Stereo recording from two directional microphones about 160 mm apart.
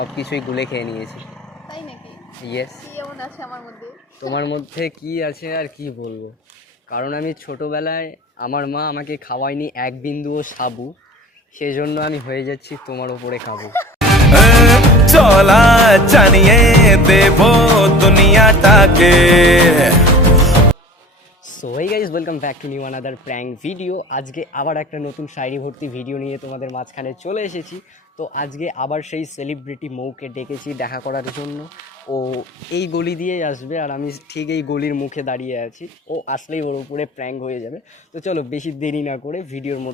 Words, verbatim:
সব কিছুই গুলে খেয়ে নিয়েছি। তাই নাকি? ইয়েস। কি এমন আছে আমার মধ্যে? তোমার মধ্যে কি আছে আর কি বলবো, কারণ আমি ছোটোবেলায় আমার মা আমাকে খাওয়ায়নি এক বিন্দুও সাবু, সেজন্য আমি হয়ে যাচ্ছি তোমার উপরে কাবু। চলা জানিয়ে দেব দুনিয়াটাকে। So hey guys, welcome back to new another prank video. আজকে আবার একটা নতুন শায়রি ভর্তি ভিডিও নিয়ে তোমাদের মাঝখানে চলে এসেছি। তো আজকে আবার সেই সেলিব্রিটি মৌকে ডেকেছি দেখা করার জন্য। ও এই গলি দিয়েই আসবে আর আমি ঠিক এই গলির মুখে দাঁড়িয়ে আছি। ও আসলেই ওর উপরে প্র্যাঙ্ক হয়ে যাবে। তো চলো বেশি দেরি না করে ভিডিওর মধ্যে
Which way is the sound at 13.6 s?
15° left (ahead or behind).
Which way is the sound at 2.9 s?
15° left (ahead or behind).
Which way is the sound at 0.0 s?
90° left.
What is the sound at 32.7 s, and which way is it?
Speech, 90° left.